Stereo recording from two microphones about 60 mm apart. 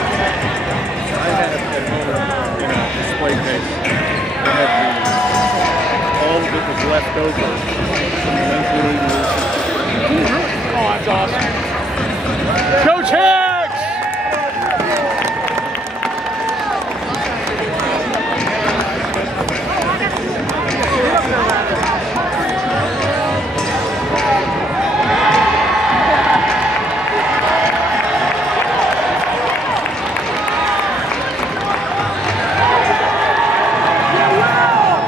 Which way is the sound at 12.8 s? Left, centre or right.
Centre.